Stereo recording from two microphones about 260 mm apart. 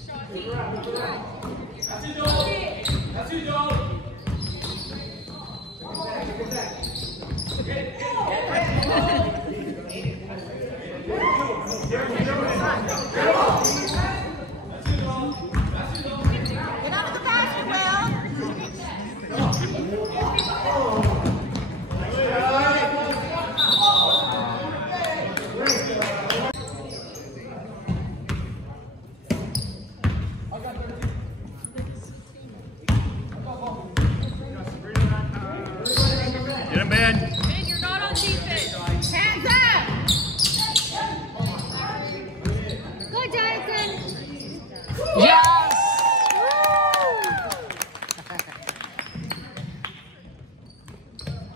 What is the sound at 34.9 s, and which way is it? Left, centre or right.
Basketball bounce, centre.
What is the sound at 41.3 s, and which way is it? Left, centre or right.
Basketball bounce, centre.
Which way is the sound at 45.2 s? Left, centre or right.
Centre.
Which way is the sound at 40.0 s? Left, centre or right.
Centre.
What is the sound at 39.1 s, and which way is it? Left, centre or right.
Music, right.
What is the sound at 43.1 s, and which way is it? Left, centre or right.
Basketball bounce, right.